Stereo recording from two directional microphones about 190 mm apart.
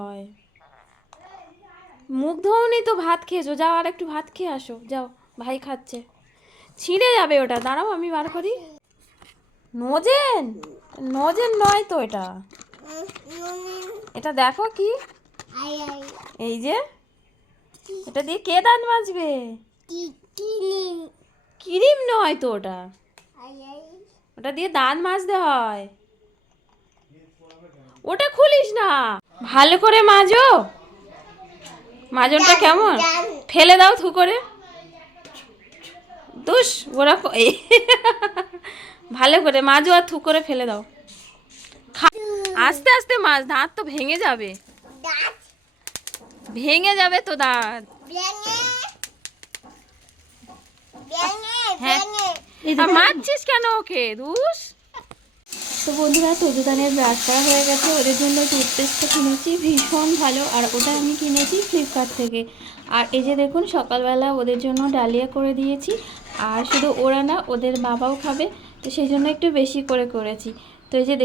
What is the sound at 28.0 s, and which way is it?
Speech, centre (ahead or behind).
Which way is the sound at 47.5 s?
Centre (ahead or behind).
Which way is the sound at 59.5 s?
40° right (ahead or behind).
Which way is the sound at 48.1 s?
40° right (ahead or behind).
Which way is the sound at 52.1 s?
15° left (ahead or behind).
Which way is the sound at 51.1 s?
15° left (ahead or behind).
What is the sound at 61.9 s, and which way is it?
Speech, 35° right (ahead or behind).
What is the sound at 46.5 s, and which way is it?
Speech, centre (ahead or behind).